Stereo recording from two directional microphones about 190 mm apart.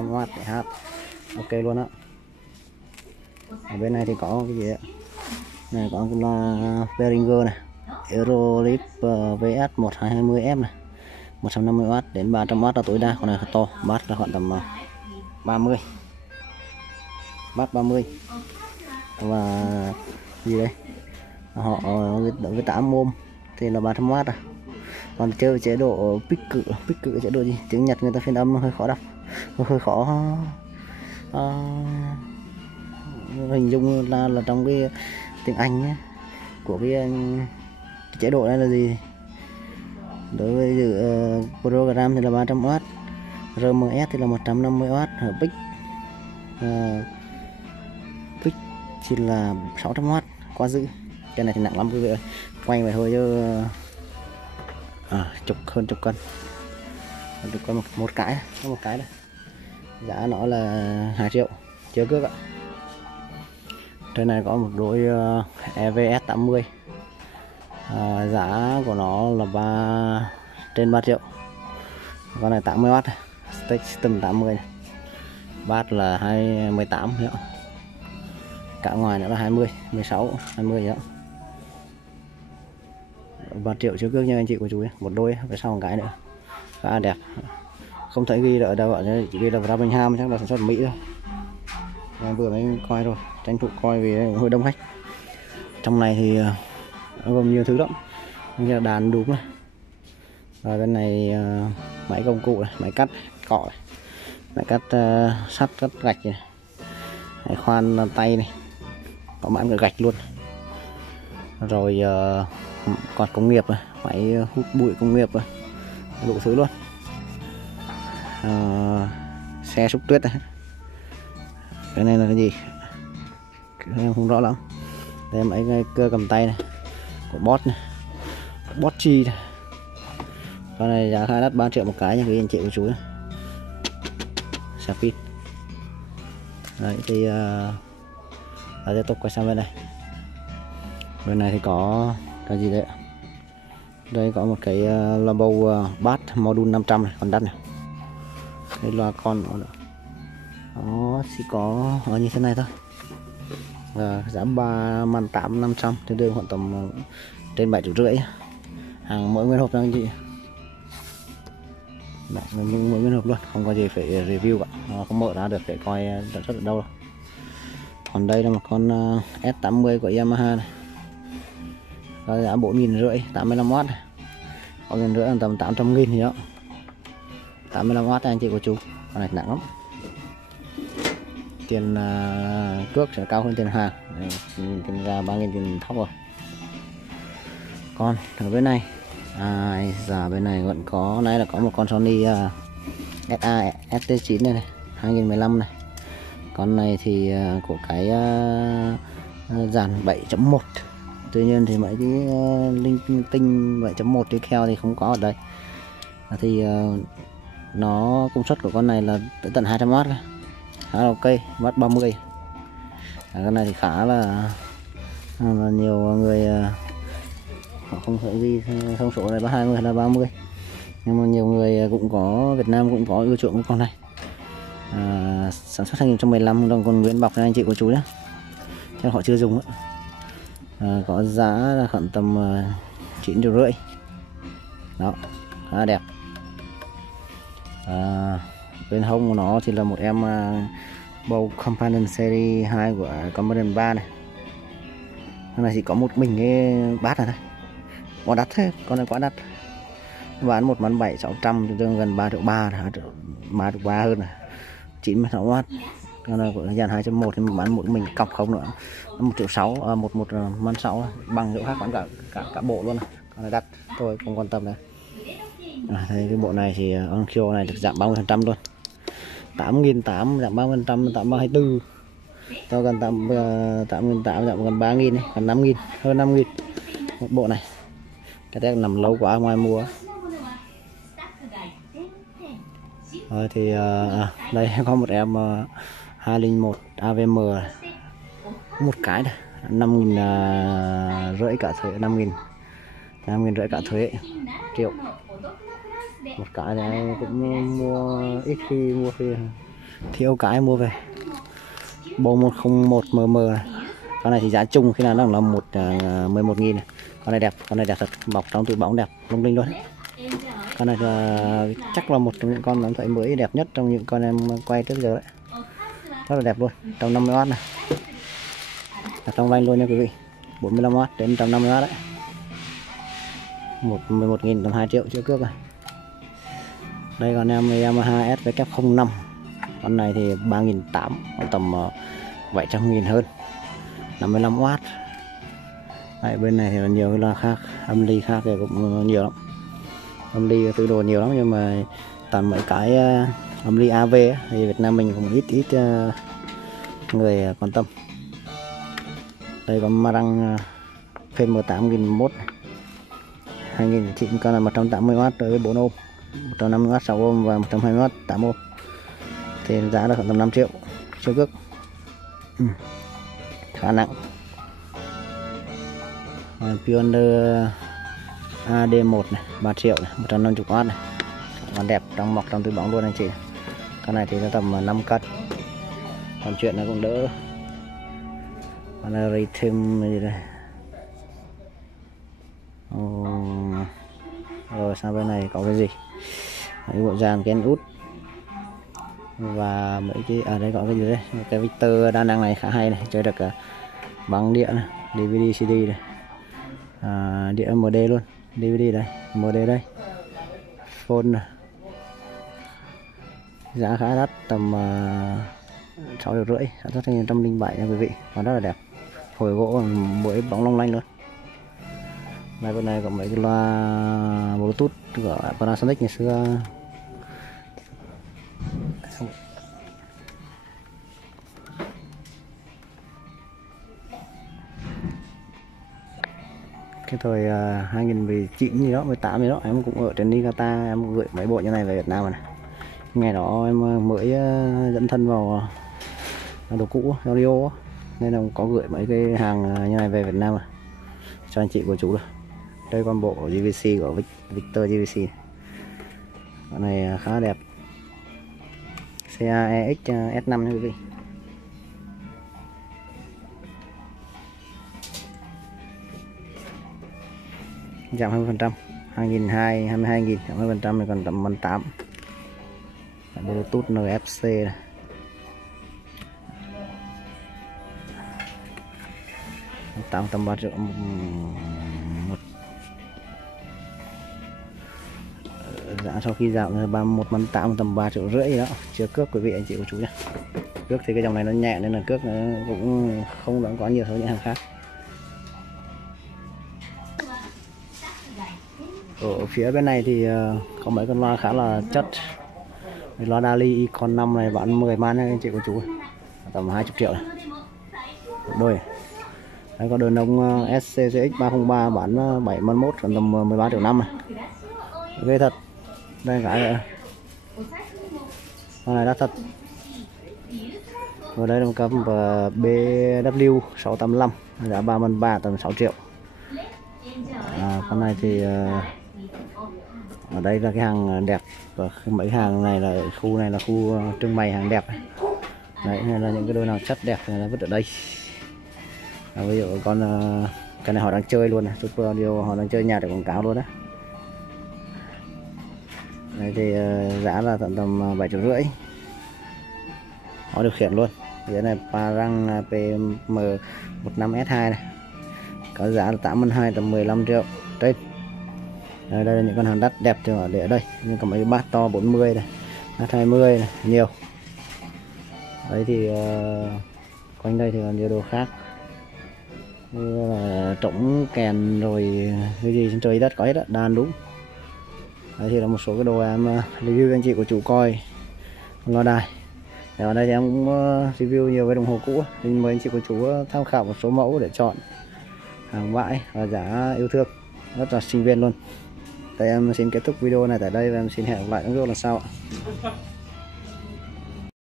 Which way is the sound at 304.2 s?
35° right (ahead or behind).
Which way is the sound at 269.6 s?
35° right (ahead or behind).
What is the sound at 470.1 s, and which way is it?
Speech, 10° right (ahead or behind).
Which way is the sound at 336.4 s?
35° right (ahead or behind).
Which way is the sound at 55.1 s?
35° right (ahead or behind).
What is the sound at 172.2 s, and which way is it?
Speech, 30° right (ahead or behind).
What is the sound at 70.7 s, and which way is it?
Speech, 40° right (ahead or behind).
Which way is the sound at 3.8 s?
15° right (ahead or behind).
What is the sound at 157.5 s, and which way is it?
Speech, 30° right (ahead or behind).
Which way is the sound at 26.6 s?
40° right (ahead or behind).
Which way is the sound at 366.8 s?
40° right (ahead or behind).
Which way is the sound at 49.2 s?
20° right (ahead or behind).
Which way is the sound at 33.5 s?
25° right (ahead or behind).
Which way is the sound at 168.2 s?
35° right (ahead or behind).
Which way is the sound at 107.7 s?
35° right (ahead or behind).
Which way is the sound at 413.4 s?
25° right (ahead or behind).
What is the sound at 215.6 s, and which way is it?
Speech, 55° right (ahead or behind).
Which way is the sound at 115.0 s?
30° right (ahead or behind).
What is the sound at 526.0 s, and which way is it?
Speech, 10° right (ahead or behind).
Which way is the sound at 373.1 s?
20° right (ahead or behind).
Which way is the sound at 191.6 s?
40° right (ahead or behind).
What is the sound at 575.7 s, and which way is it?
Speech, 5° right (ahead or behind).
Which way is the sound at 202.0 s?
20° right (ahead or behind).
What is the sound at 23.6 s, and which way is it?
Speech, 10° right (ahead or behind).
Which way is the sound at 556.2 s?
5° left (ahead or behind).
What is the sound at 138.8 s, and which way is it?
Speech, 35° right (ahead or behind).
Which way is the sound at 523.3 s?
15° right (ahead or behind).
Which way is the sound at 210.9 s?
40° right (ahead or behind).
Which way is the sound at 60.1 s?
20° right (ahead or behind).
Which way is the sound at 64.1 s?
30° right (ahead or behind).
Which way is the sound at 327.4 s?
30° right (ahead or behind).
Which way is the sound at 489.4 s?
15° right (ahead or behind).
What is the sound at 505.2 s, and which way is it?
Speech, 30° right (ahead or behind).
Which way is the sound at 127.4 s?
30° right (ahead or behind).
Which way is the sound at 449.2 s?
10° right (ahead or behind).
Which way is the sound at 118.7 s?
55° right (ahead or behind).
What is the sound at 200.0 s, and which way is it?
Speech, 40° right (ahead or behind).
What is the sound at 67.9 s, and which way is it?
Mantra, 30° right (ahead or behind).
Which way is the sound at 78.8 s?
30° right (ahead or behind).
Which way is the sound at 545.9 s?
15° right (ahead or behind).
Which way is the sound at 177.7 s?
40° right (ahead or behind).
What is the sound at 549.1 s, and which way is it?
Speech, 20° right (ahead or behind).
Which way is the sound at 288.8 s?
50° right (ahead or behind).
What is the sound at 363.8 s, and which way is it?
Speech, 20° right (ahead or behind).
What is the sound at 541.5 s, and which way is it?
Speech, 15° right (ahead or behind).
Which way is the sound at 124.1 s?
60° right (ahead or behind).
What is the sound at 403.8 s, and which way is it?
Speech, 25° right (ahead or behind).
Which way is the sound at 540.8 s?
30° right (ahead or behind).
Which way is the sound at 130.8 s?
25° right (ahead or behind).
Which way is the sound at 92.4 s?
40° right (ahead or behind).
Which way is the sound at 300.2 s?
40° right (ahead or behind).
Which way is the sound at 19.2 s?
15° right (ahead or behind).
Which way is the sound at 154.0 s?
25° right (ahead or behind).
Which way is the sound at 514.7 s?
15° right (ahead or behind).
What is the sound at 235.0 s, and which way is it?
Speech, 35° right (ahead or behind).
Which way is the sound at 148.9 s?
30° right (ahead or behind).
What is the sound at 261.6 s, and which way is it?
Speech, 5° left (ahead or behind).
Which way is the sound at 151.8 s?
35° right (ahead or behind).